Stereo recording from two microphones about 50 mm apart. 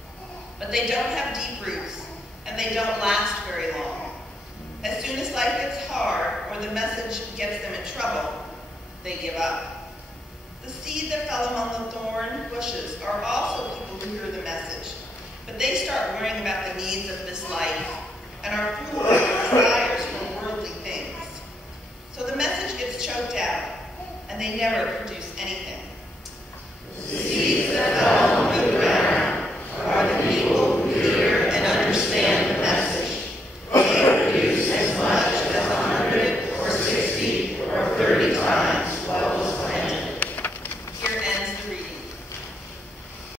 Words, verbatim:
But they don't have deep roots, and they don't last very long. As soon as life gets hard or the message gets them in trouble, they give up. The seed that fell among the thorn bushes are also people who hear the message, but they start worrying about the needs of this life and are fueled by desires for worldly things. So the message gets choked out, and they never produce anything. The seeds that fell on good ground are the people who hear and understand the message. They produce as much as a hundred or sixty or thirty times what was planted. Here ends the reading.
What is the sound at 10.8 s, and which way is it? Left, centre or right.
A woman's voice, centre.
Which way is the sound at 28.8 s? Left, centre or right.
Centre.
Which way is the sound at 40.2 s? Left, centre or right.
Left.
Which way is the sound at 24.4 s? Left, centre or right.
Centre.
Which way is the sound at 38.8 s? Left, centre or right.
Left.